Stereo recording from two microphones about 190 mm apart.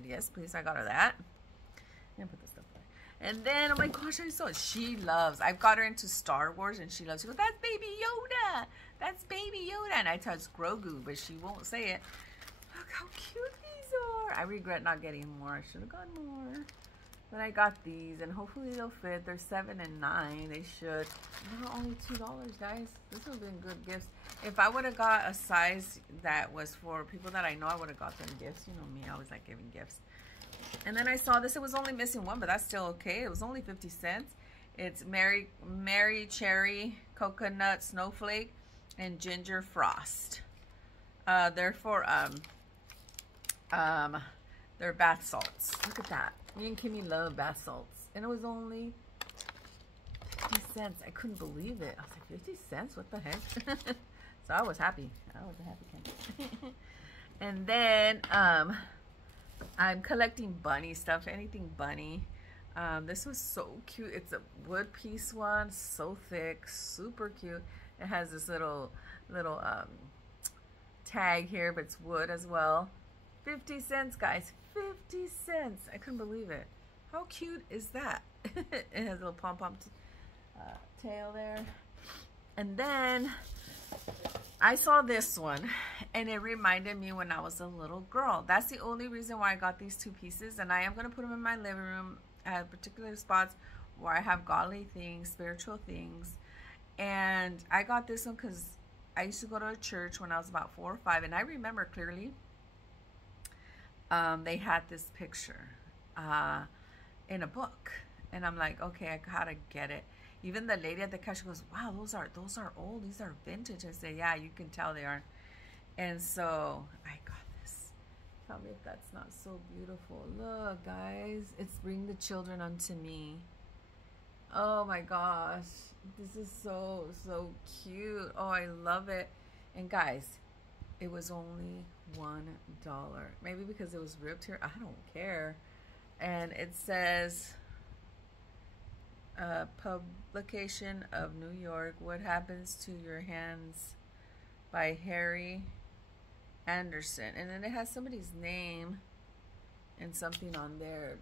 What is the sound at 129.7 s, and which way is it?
A woman's voice, 5° right (ahead or behind).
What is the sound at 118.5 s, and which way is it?
Speech, 10° right (ahead or behind).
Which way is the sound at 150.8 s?
30° right (ahead or behind).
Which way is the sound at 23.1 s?
15° left (ahead or behind).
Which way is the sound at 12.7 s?
Centre (ahead or behind).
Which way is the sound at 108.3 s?
Centre (ahead or behind).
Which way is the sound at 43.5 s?
Centre (ahead or behind).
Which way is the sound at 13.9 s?
15° right (ahead or behind).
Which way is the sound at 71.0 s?
5° right (ahead or behind).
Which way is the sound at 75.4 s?
10° right (ahead or behind).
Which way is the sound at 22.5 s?
10° right (ahead or behind).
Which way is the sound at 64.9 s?
Centre (ahead or behind).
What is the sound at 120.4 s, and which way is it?
Speech, 5° right (ahead or behind).